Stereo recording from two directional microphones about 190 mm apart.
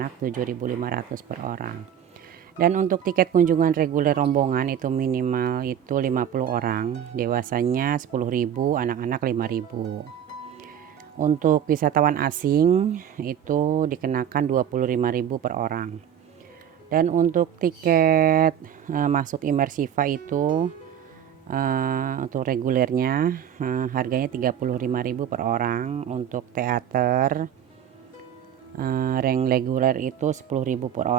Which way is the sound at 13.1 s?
45° right (ahead or behind).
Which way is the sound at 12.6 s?
35° right (ahead or behind).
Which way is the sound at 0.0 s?
45° right (ahead or behind).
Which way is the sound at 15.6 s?
50° right (ahead or behind).